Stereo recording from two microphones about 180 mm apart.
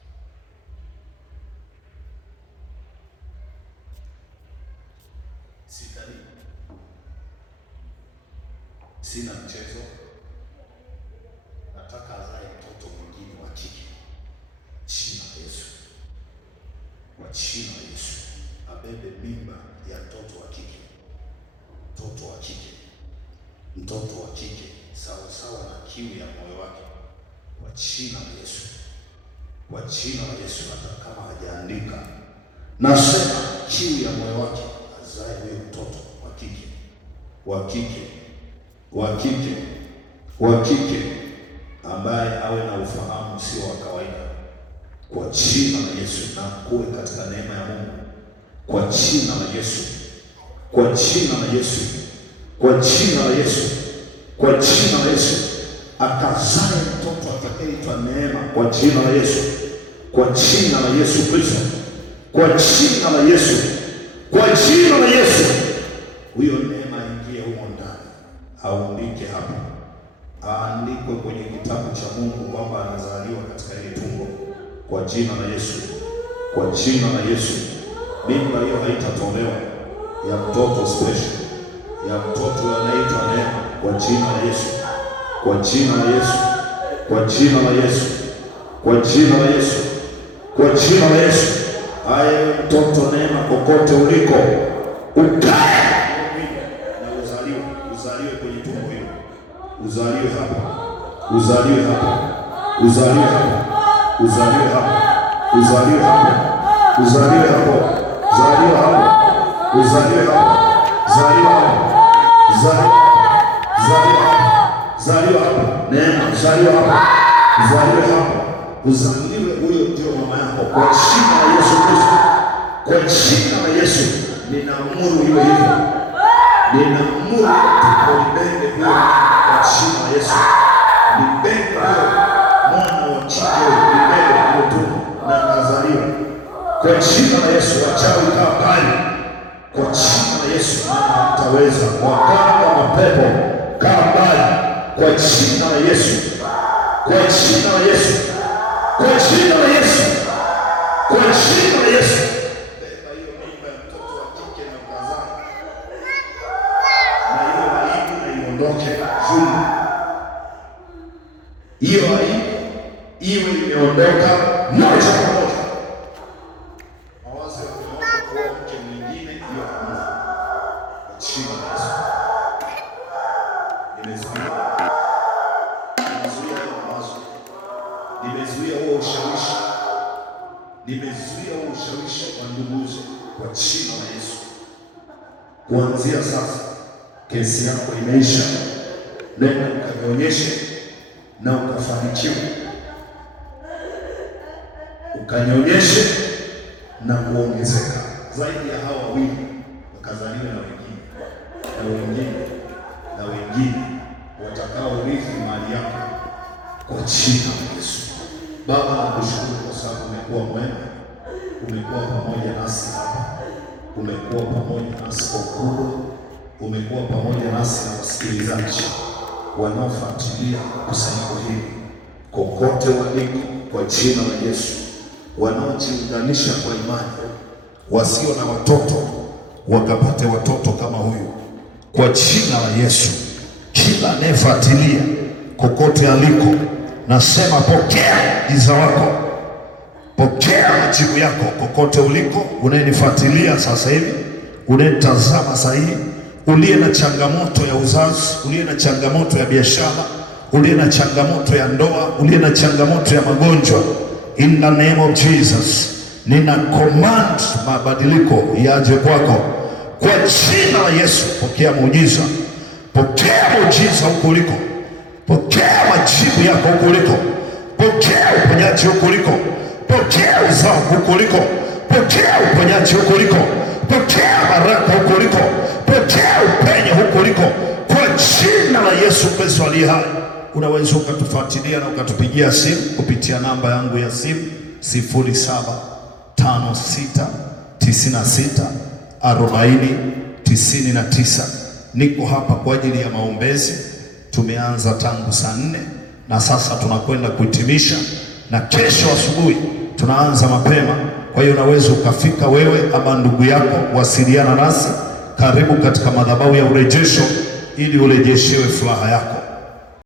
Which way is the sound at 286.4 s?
50° left (ahead or behind).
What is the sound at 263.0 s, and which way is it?
Music, 45° left (ahead or behind).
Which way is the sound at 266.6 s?
45° left (ahead or behind).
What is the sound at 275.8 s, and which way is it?
Beatboxing, 45° left (ahead or behind).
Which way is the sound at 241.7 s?
45° left (ahead or behind).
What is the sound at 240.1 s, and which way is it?
Music, 45° left (ahead or behind).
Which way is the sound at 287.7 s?
45° left (ahead or behind).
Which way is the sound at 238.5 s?
45° left (ahead or behind).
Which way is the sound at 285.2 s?
40° left (ahead or behind).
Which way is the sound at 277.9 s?
45° left (ahead or behind).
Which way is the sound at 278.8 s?
45° left (ahead or behind).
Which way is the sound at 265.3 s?
45° left (ahead or behind).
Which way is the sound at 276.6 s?
45° left (ahead or behind).